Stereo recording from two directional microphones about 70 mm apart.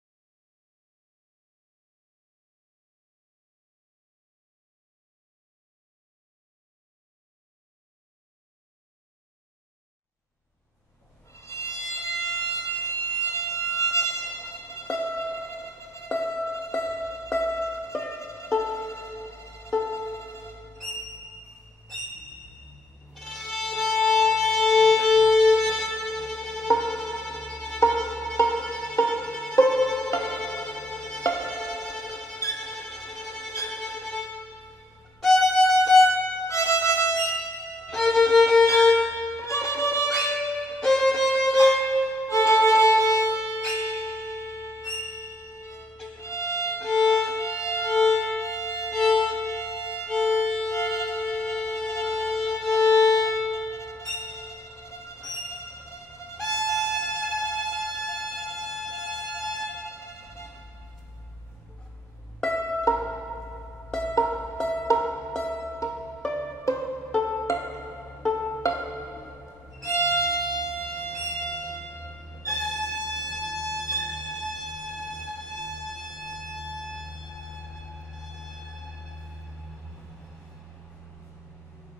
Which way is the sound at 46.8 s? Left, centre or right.
Centre.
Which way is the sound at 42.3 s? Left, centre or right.
Left.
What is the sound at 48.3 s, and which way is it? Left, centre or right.
Music, left.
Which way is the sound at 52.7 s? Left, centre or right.
Left.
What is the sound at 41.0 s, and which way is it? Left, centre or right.
Music, centre.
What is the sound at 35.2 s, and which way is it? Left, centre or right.
Violin, centre.